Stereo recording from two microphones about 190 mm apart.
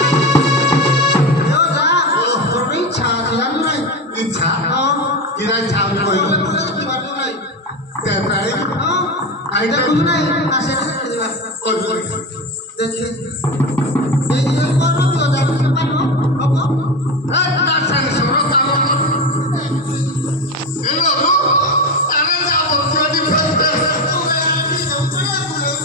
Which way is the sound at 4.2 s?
65° left (ahead or behind).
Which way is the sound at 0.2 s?
65° left (ahead or behind).